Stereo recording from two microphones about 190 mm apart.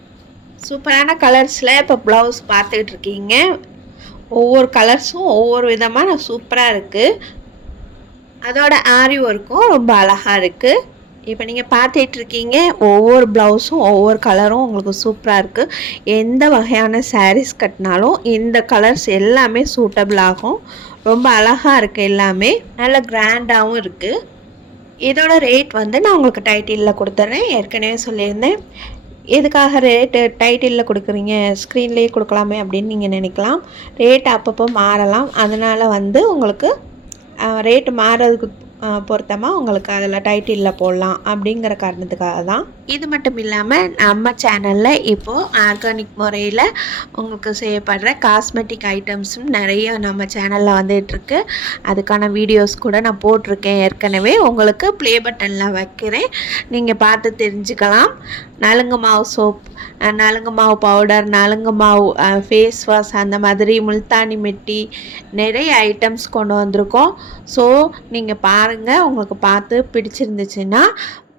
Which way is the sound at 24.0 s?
45° right (ahead or behind).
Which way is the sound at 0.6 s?
45° right (ahead or behind).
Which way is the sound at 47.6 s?
45° right (ahead or behind).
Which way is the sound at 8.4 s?
50° right (ahead or behind).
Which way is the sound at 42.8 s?
50° right (ahead or behind).